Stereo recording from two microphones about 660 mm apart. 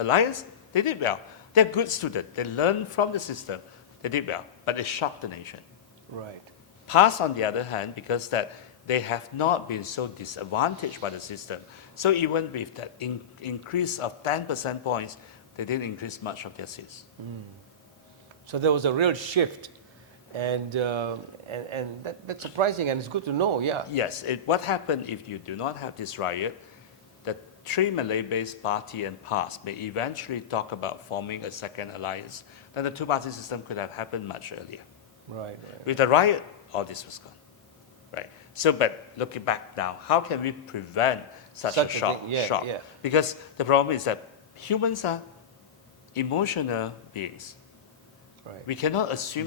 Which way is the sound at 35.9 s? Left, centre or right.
Left.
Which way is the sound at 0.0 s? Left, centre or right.
Left.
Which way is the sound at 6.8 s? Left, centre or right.
Left.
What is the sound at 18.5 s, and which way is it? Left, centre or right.
Speech, right.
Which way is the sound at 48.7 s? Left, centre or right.
Left.